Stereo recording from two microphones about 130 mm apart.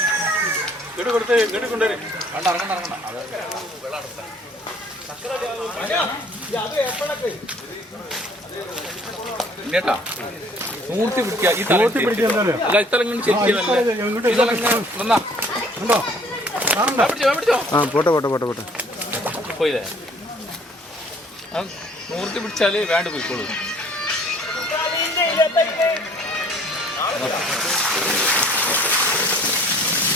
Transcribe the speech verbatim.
ഇങ്ങോട്ട് കൊടുത്ത് ഇങ്ങോട്ട് കൊണ്ടുവരും. വേണ്ട ഇറങ്ങണ്ട ഇറങ്ങണ്ട. അത് കേട്ടാ നൂറ്റി പിടിക്കുക. ഈ തലത്തി പിടിക്കുക. ഇത്തരം പോട്ടെ പോട്ടെ പോട്ടെ പോട്ടെ പോയില്ലേ? നൂറ്റി പിടിച്ചാല് വേണ്ട പോയിക്കോളൂ.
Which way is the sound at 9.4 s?
5° right (ahead or behind).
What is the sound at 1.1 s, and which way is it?
Speech, 10° right (ahead or behind).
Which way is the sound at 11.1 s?
20° right (ahead or behind).